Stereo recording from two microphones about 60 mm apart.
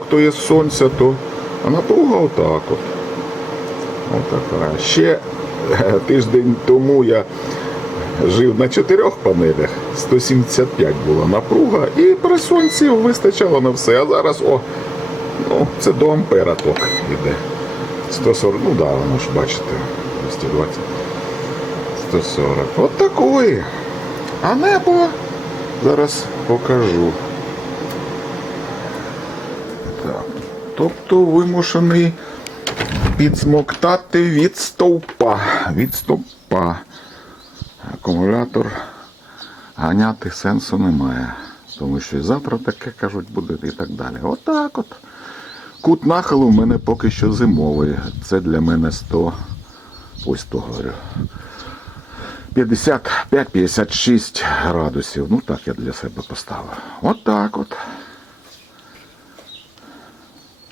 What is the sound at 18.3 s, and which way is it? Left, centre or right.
Speech, centre.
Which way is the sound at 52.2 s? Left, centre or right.
Left.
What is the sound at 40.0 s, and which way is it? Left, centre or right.
Speech, centre.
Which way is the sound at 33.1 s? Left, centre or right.
Centre.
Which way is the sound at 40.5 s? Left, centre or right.
Centre.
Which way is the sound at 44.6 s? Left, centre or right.
Centre.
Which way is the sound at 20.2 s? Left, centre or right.
Centre.